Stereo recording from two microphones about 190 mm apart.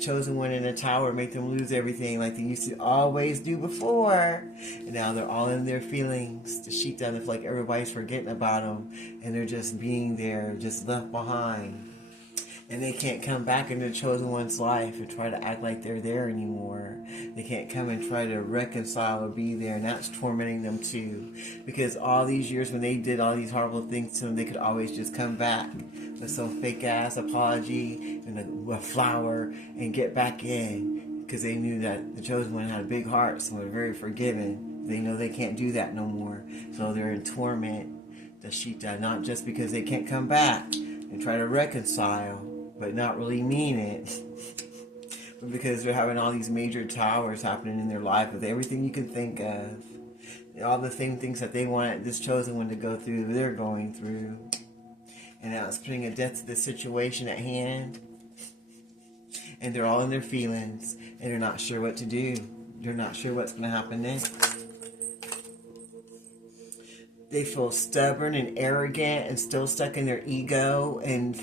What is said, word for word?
chosen one in a tower make them lose everything like they used to always do before. And now they're all in their feelings. The sheep down, like everybody's forgetting about them, and they're just being there, just left behind. And they can't come back into the chosen one's life and try to act like they're there anymore. They can't come and try to reconcile or be there, and that's tormenting them too. Because all these years when they did all these horrible things to them, they could always just come back with some fake ass apology and a, a flower and get back in, because they knew that the chosen one had a big heart, so they're very forgiving. They know they can't do that no more, so they're in torment, the Shita, not just because they can't come back and try to reconcile but not really mean it, but because they're having all these major towers happening in their life with everything you can think of, all the same things that they want this chosen one to go through, they're going through. And now it's putting a death to the situation at hand. And they're all in their feelings. And they're not sure what to do. They're not sure what's going to happen next. They feel stubborn and arrogant and still stuck in their ego and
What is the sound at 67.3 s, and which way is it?
Speech, 40° left (ahead or behind).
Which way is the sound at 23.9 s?
40° left (ahead or behind).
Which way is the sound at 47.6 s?
35° left (ahead or behind).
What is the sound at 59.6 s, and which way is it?
Speech, 40° left (ahead or behind).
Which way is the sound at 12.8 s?
40° left (ahead or behind).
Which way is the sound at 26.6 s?
40° left (ahead or behind).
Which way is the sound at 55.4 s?
35° left (ahead or behind).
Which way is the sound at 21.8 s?
40° left (ahead or behind).